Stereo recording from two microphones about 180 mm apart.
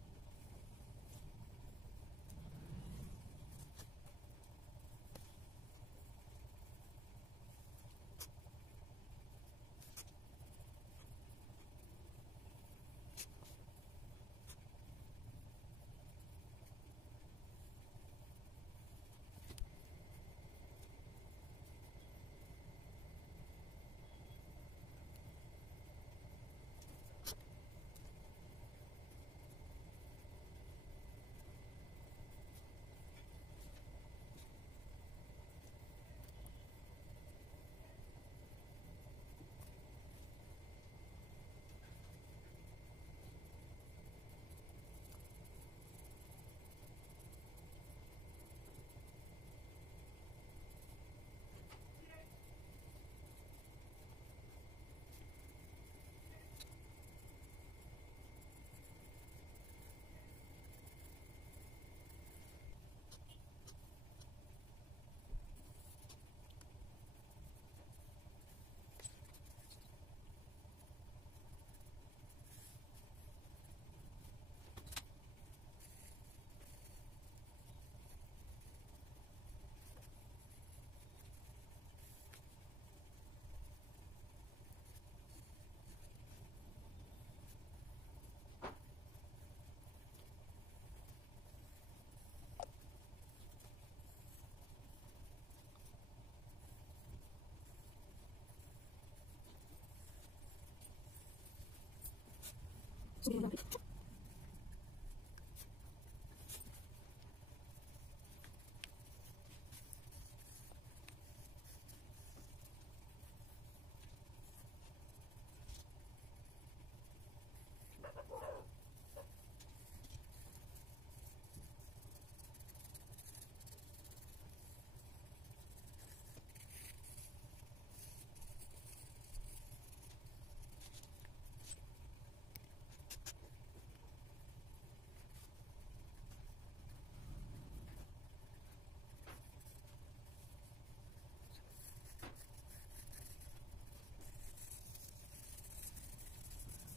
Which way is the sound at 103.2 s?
35° left (ahead or behind).